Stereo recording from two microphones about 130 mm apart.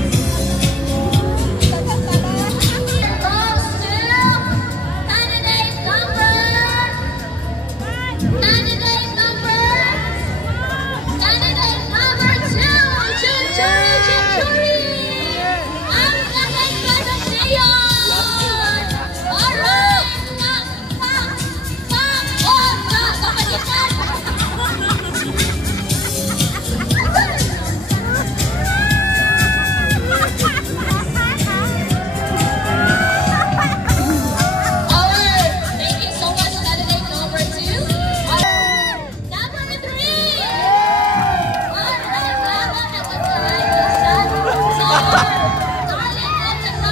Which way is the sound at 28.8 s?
20° left (ahead or behind).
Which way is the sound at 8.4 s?
10° left (ahead or behind).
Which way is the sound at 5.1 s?
15° left (ahead or behind).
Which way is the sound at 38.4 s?
25° left (ahead or behind).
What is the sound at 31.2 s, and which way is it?
Music, 25° left (ahead or behind).